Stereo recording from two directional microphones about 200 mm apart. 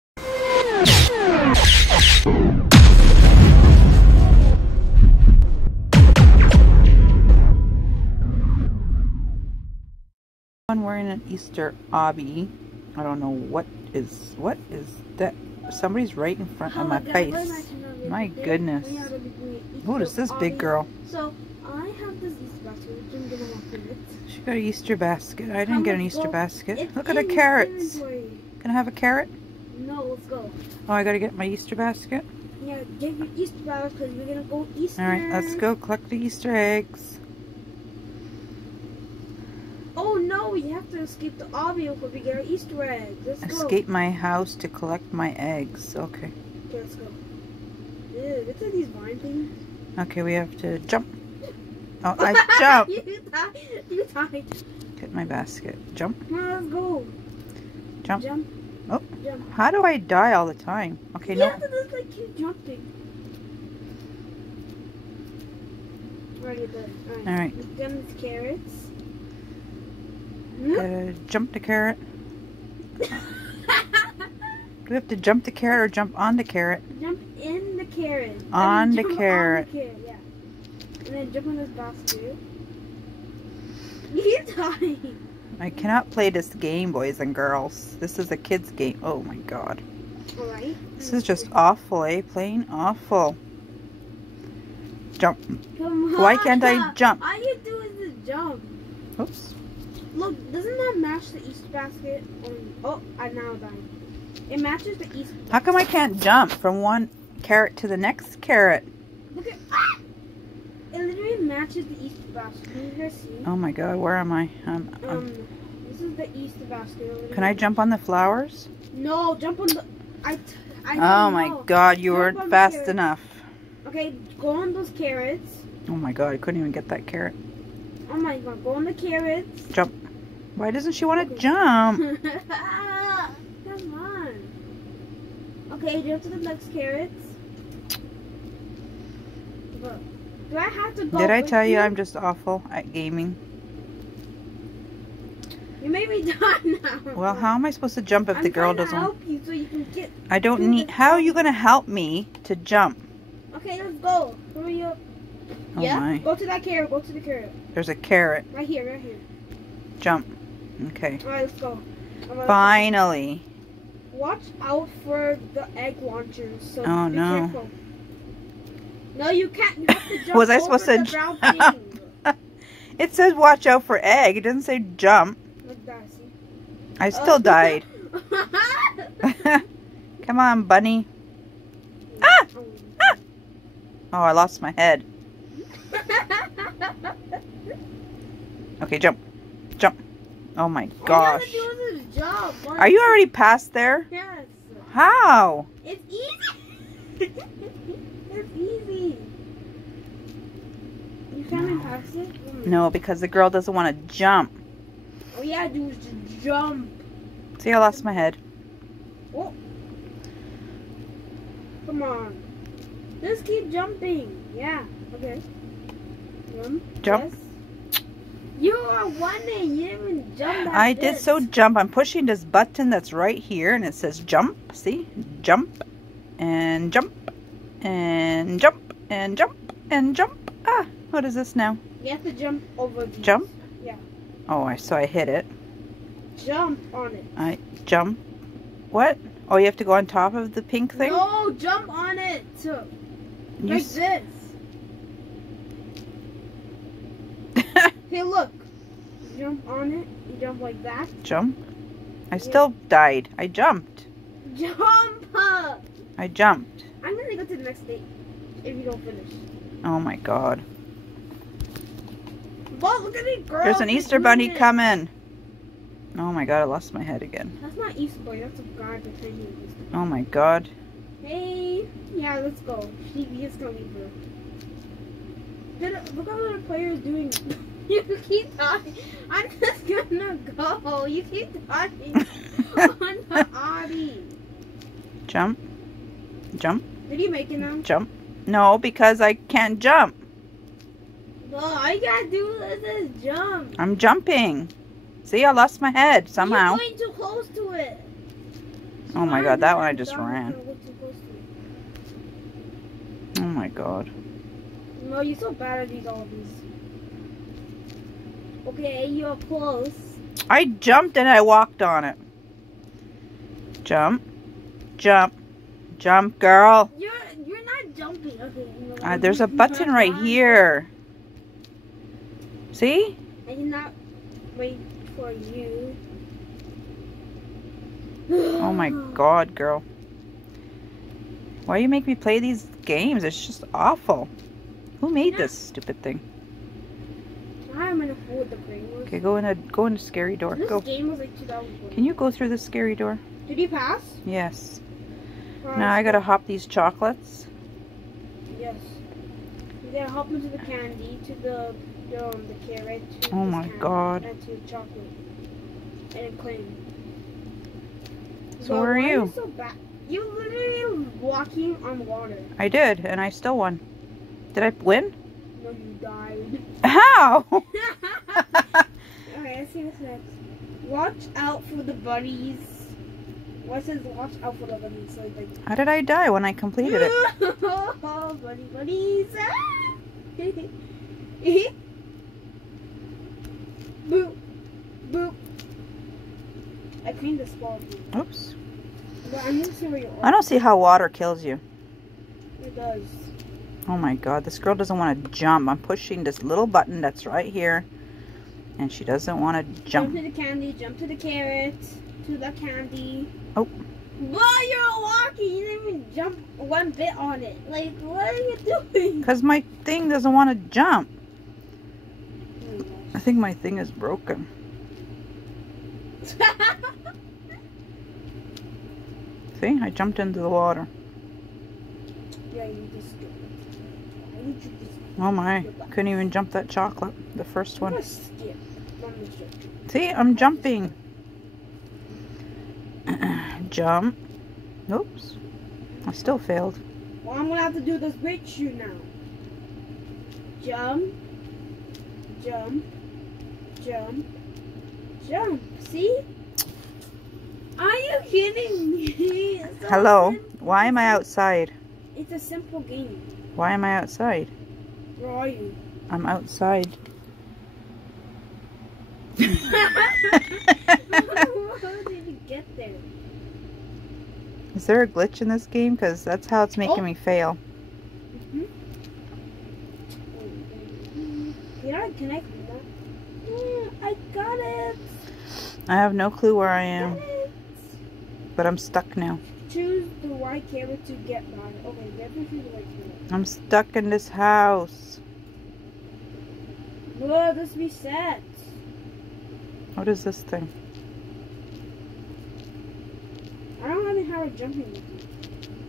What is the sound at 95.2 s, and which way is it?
Speech, centre (ahead or behind).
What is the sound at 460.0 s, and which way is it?
Speech, centre (ahead or behind).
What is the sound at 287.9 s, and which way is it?
Speech, centre (ahead or behind).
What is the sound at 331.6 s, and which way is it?
Speech, centre (ahead or behind).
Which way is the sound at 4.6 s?
Centre (ahead or behind).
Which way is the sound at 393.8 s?
Centre (ahead or behind).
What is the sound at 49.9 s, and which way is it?
Speech, 5° right (ahead or behind).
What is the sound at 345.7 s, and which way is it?
Speech, centre (ahead or behind).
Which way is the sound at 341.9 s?
5° left (ahead or behind).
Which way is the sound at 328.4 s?
5° left (ahead or behind).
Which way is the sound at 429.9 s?
5° left (ahead or behind).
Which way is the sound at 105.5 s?
5° left (ahead or behind).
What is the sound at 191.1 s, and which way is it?
Speech, 10° left (ahead or behind).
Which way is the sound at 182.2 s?
Centre (ahead or behind).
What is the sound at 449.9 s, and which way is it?
A woman's voice, centre (ahead or behind).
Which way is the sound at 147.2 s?
Centre (ahead or behind).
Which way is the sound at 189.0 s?
Centre (ahead or behind).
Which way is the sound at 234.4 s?
Centre (ahead or behind).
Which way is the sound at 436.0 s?
Centre (ahead or behind).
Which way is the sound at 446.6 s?
Centre (ahead or behind).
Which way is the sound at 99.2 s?
5° right (ahead or behind).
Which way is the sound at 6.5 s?
Centre (ahead or behind).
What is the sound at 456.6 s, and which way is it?
Speech, 20° right (ahead or behind).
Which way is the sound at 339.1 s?
5° left (ahead or behind).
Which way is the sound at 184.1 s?
Centre (ahead or behind).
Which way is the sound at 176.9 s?
Centre (ahead or behind).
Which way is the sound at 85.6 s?
Centre (ahead or behind).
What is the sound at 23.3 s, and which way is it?
Speech, 5° right (ahead or behind).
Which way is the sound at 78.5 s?
Centre (ahead or behind).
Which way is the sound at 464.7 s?
Centre (ahead or behind).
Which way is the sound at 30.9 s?
5° right (ahead or behind).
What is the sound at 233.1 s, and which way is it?
A woman's voice, centre (ahead or behind).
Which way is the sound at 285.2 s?
Centre (ahead or behind).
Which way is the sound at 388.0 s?
Centre (ahead or behind).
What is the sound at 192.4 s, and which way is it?
Speech, centre (ahead or behind).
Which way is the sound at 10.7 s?
5° right (ahead or behind).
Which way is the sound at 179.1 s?
Centre (ahead or behind).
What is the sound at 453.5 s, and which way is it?
A woman's voice, centre (ahead or behind).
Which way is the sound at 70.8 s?
Centre (ahead or behind).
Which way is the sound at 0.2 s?
Centre (ahead or behind).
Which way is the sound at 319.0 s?
Centre (ahead or behind).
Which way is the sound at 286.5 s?
Centre (ahead or behind).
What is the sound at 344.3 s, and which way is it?
Speech, centre (ahead or behind).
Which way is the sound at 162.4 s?
5° left (ahead or behind).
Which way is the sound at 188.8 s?
Centre (ahead or behind).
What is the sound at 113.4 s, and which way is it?
Speech, centre (ahead or behind).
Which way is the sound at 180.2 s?
Centre (ahead or behind).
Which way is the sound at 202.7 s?
5° left (ahead or behind).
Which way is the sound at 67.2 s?
5° right (ahead or behind).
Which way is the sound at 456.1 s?
5° right (ahead or behind).